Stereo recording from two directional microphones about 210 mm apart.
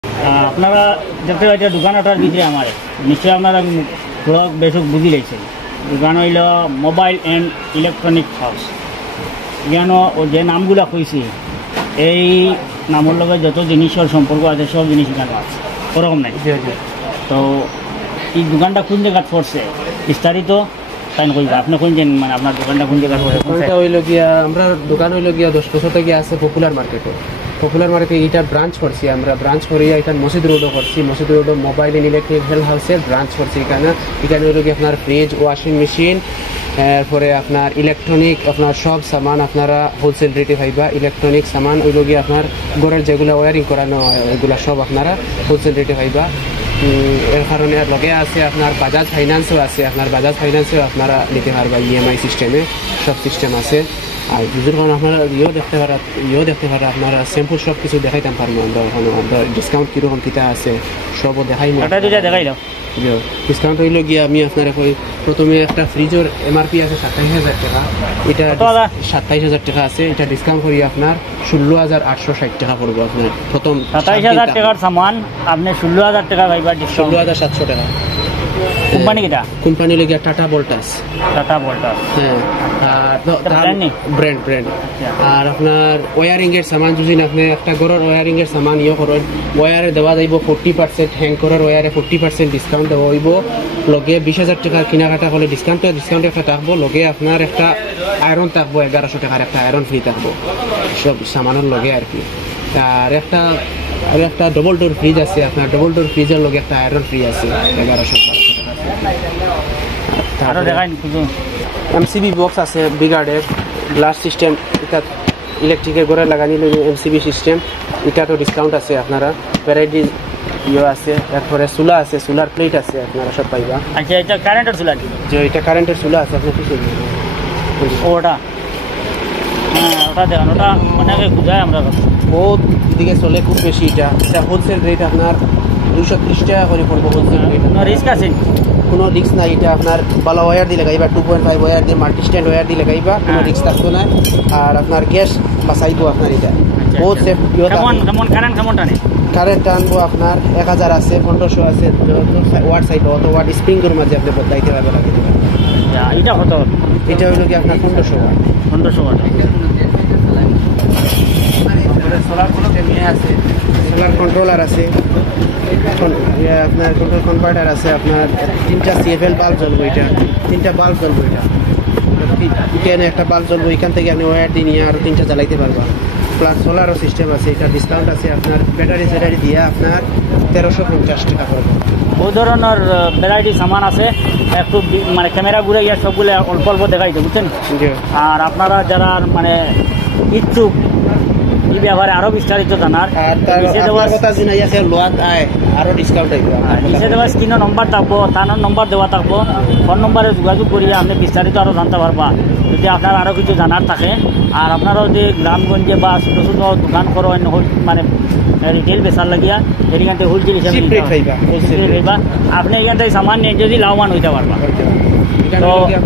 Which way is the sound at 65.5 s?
50° left (ahead or behind).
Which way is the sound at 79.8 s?
45° left (ahead or behind).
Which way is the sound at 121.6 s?
10° left (ahead or behind).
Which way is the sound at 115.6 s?
10° left (ahead or behind).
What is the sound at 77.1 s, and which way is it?
Speech, 35° left (ahead or behind).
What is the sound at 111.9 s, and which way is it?
Speech, 15° left (ahead or behind).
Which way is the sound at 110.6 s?
10° left (ahead or behind).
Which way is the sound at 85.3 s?
45° left (ahead or behind).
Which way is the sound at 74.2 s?
10° left (ahead or behind).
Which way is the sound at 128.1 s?
15° right (ahead or behind).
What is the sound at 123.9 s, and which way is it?
Speech, 5° right (ahead or behind).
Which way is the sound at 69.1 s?
45° left (ahead or behind).